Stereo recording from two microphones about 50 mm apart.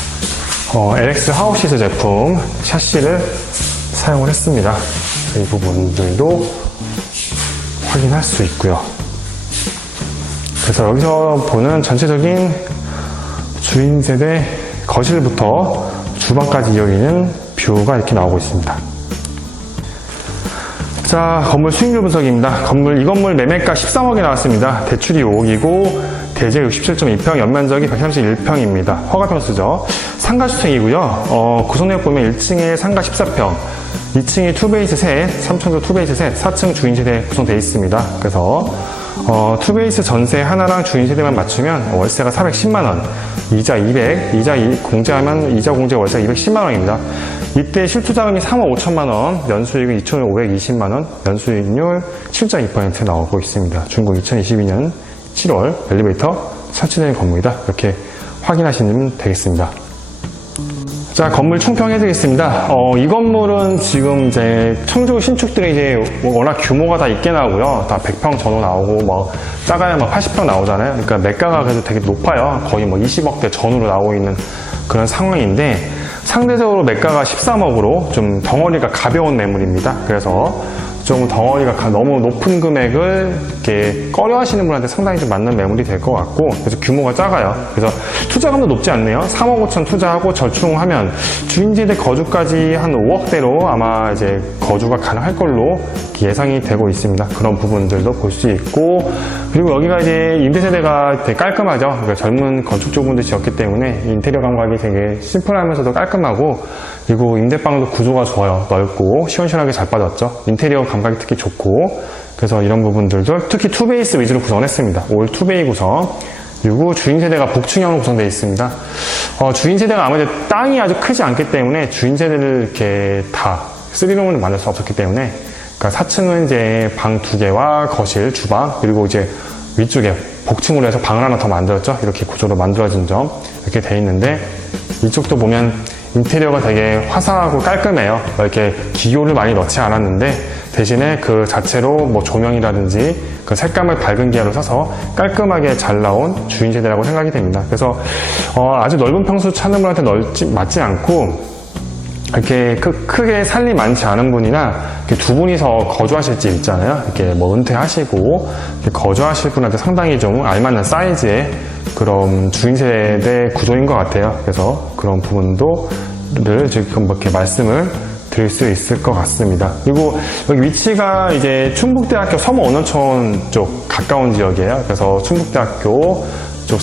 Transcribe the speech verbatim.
어, 엘엑스 하우시스 제품 샤시를 사용을 했습니다. 이 부분들도 확인할 수 있고요. 그래서 여기서 보는 전체적인 주인 세대 거실부터 주방까지 이어지는 뷰가 이렇게 나오고 있습니다. 자, 건물 수익률 분석입니다. 건물, 이 건물 매매가 십삼억이 나왔습니다. 대출이 오억이고 대지 육십칠 점 이 평, 연면적이 백삼십일 평입니다. 허가평수죠. 상가주택이고요. 어, 구성내역 보면 일 층에 상가 십사 평, 이 층에 투베이스 셋, 삼 층도 투베이스 셋, 사 층 주인세대 구성되어 있습니다. 그래서 어, 투베이스 전세 하나랑 주인세대만 맞추면 월세가 사백십만 원, 이자 이백, 이자 공제하면 이자 공제 월세가 이백십만 원입니다. 이때 실투자금이 삼억 오천만 원, 연수익은 이천오백이십만 원, 연수익률 칠 점 이 퍼센트 나오고 있습니다. 중국 이천이십이 년 칠월 엘리베이터 설치된 건물이다. 이렇게 확인하시면 되겠습니다. 자, 건물 총평 해드리겠습니다. 어, 이 건물은 지금 이제 청주 신축들이 이제 워낙 규모가 다 있게 나오고요. 다 백 평 전후 나오고, 뭐, 작아야 뭐 팔십 평 나오잖아요. 그러니까 매가가 그래도 되게 높아요. 거의 뭐 이십억대 전후로 나오고 있는 그런 상황인데, 상대적으로 매가가 십삼억으로 좀 덩어리가 가벼운 매물입니다. 그래서 좀 덩어리가 너무 높은 금액을 이렇게 꺼려 하시는 분한테 상당히 좀 맞는 매물이 될 것 같고, 그래서 규모가 작아요. 그래서 투자금도 높지 않네요. 삼억 오천 투자하고 절충하면 주인세대 거주까지 한 오억대로 아마 이제 거주가 가능할 걸로 예상이 되고 있습니다. 그런 부분들도 볼 수 있고, 그리고 여기가 이제 임대세대가 되게 깔끔하죠. 그러니까 젊은 건축주분들이 지었기 때문에 인테리어 감각이 되게 심플하면서도 깔끔하고, 그리고 임대방도 구조가 좋아요. 넓고 시원시원하게 잘 빠졌죠. 인테리어 감각이 특히 좋고, 그래서 이런 부분들도 특히 투베이스 위주로 구성했습니다. 올 투베이 구성. 그리고 주인세대가 복층형으로 구성되어 있습니다. 어, 주인세대가 아무래도 땅이 아주 크지 않기 때문에 주인세대를 이렇게 다 쓰리룸을 만들 수 없었기 때문에, 그러니까 사 층은 이제 방 두 개와 거실, 주방, 그리고 이제 위쪽에 복층으로 해서 방을 하나 더 만들었죠. 이렇게 구조로 만들어진 점 이렇게 돼 있는데, 이쪽도 보면 인테리어가 되게 화사하고 깔끔해요. 이렇게 기교를 많이 넣지 않았는데, 대신에 그 자체로 뭐 조명이라든지 그 색감을 밝은 기아로 써서 깔끔하게 잘 나온 주인세대라고 생각이 됩니다. 그래서 어 아주 넓은 평수 찾는 분한테 넓지, 맞지 않고, 이렇게 크, 크게 살림이 많지 않은 분이나 두 분이서 거주하실 집 있잖아요. 이렇게 뭐 은퇴하시고 이렇게 거주하실 분한테 상당히 좀 알맞는 사이즈의 그런 주인세대 구조인 것 같아요. 그래서 그런 부분도를 지금 이렇게 말씀을 드릴 수 있을 것 같습니다. 그리고 여기 위치가 이제 충북대학교 서문원원촌 쪽 가까운 지역이에요. 그래서 충북대학교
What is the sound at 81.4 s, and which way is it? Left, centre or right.
Speech, centre.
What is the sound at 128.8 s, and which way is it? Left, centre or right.
Speech, centre.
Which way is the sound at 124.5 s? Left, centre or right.
Right.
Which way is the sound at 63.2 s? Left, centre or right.
Centre.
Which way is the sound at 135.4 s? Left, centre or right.
Centre.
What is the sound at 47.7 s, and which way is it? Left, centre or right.
Speech, right.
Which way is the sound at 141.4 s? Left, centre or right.
Centre.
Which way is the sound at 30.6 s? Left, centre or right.
Centre.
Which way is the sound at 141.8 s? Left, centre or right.
Centre.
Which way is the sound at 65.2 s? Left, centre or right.
Right.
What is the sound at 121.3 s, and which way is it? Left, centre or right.
Speech, right.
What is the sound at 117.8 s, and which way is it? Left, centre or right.
Speech, centre.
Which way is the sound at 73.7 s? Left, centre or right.
Centre.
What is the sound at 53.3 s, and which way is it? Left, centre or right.
Speech, right.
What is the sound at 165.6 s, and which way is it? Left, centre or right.
Speech, right.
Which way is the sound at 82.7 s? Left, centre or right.
Centre.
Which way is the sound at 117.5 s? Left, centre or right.
Centre.